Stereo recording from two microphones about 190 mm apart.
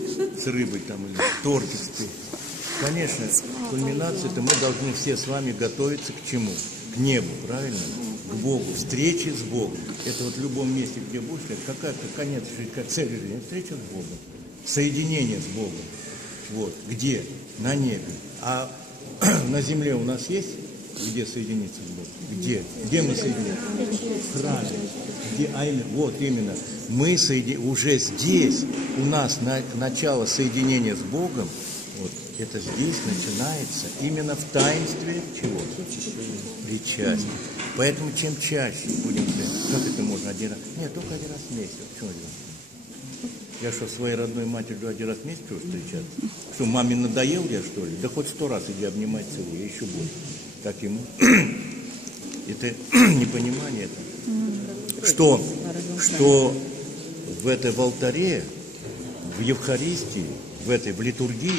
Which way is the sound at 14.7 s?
15° right (ahead or behind).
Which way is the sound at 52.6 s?
15° right (ahead or behind).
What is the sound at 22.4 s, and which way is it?
Speech, 20° right (ahead or behind).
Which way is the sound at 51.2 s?
15° right (ahead or behind).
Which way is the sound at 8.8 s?
15° right (ahead or behind).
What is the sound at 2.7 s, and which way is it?
Speech, 15° right (ahead or behind).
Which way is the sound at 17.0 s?
15° right (ahead or behind).